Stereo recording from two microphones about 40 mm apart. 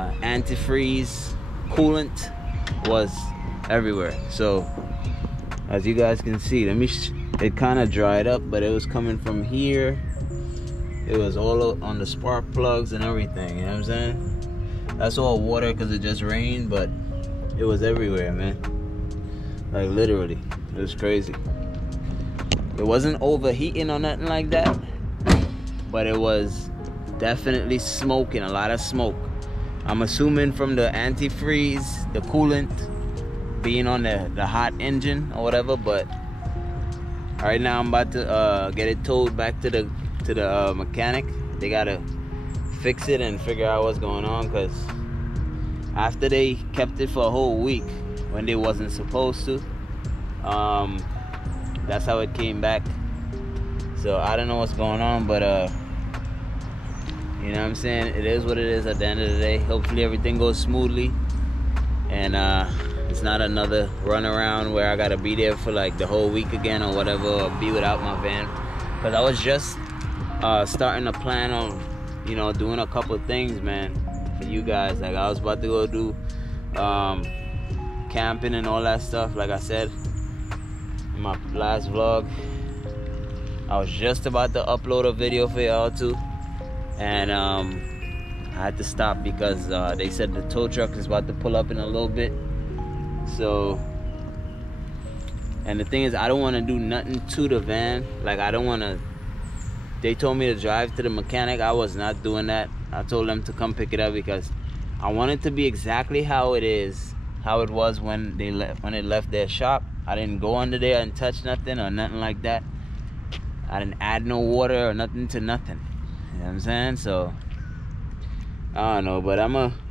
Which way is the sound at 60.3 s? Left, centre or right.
Centre.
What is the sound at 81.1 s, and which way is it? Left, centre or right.
Speech, right.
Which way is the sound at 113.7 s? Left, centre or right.
Right.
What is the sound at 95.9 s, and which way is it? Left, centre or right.
Speech, right.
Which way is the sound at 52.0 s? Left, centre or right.
Right.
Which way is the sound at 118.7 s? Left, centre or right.
Right.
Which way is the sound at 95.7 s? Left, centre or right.
Right.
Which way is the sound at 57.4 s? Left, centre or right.
Right.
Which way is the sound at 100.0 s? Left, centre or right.
Right.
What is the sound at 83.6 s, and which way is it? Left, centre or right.
Speech, right.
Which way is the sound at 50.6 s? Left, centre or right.
Right.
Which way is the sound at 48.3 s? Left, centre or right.
Right.